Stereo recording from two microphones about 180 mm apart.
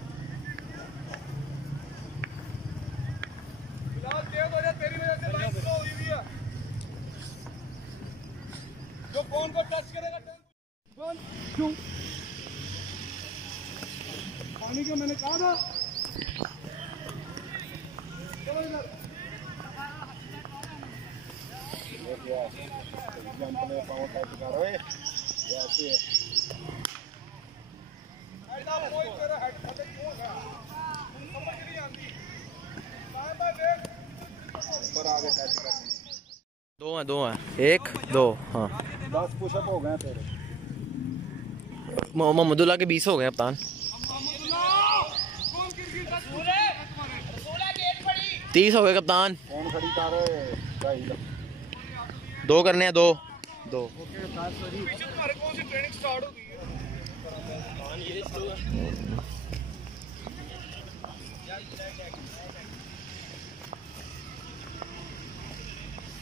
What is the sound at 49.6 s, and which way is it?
Speech, 20° right (ahead or behind).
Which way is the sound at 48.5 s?
10° right (ahead or behind).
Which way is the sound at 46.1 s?
60° left (ahead or behind).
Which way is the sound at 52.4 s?
5° left (ahead or behind).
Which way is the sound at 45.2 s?
40° left (ahead or behind).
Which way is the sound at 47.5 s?
60° left (ahead or behind).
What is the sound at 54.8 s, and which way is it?
Vehicle, 55° left (ahead or behind).